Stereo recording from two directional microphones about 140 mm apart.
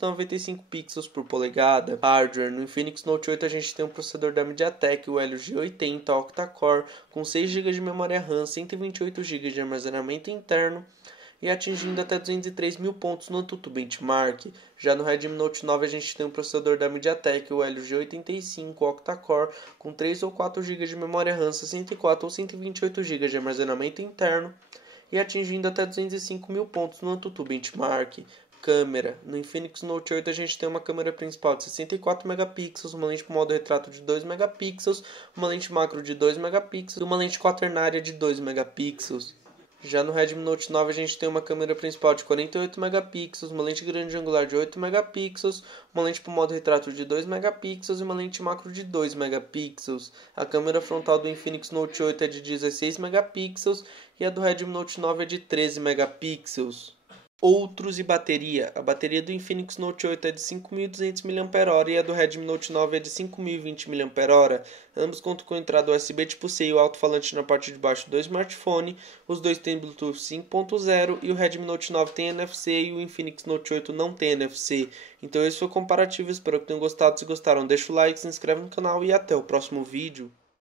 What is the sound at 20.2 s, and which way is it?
Speech, 30° right (ahead or behind).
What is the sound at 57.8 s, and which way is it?
Speech, 60° right (ahead or behind).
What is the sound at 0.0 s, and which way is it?
Speech, 35° right (ahead or behind).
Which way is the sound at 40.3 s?
30° right (ahead or behind).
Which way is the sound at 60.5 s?
55° right (ahead or behind).